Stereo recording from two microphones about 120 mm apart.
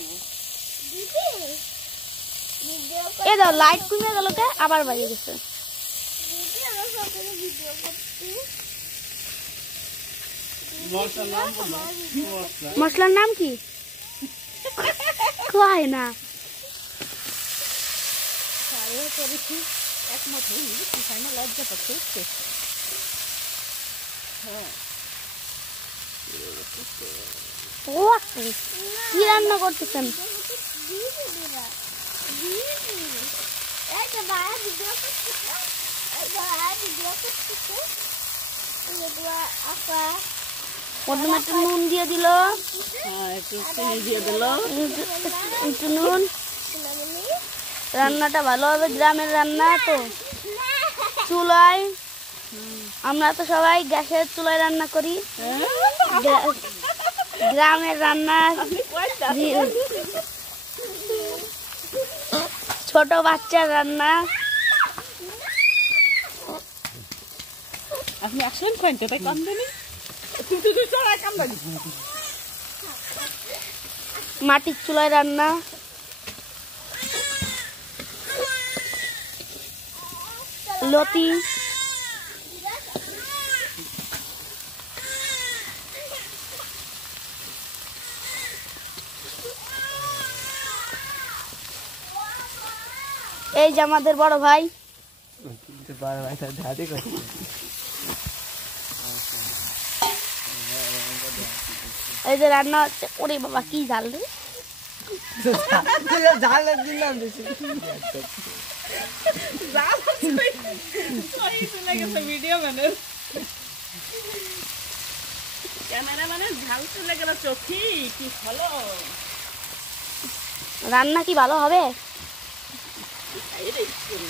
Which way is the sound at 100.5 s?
Centre (ahead or behind).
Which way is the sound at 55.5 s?
40° left (ahead or behind).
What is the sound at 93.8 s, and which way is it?
Speech, 20° right (ahead or behind).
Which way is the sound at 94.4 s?
Centre (ahead or behind).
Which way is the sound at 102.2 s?
Centre (ahead or behind).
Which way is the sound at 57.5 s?
Centre (ahead or behind).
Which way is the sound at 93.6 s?
Centre (ahead or behind).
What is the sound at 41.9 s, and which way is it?
Frying, 5° right (ahead or behind).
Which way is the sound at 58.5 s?
15° left (ahead or behind).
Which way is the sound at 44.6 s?
Centre (ahead or behind).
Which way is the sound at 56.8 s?
60° left (ahead or behind).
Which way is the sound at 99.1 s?
25° left (ahead or behind).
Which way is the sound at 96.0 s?
10° left (ahead or behind).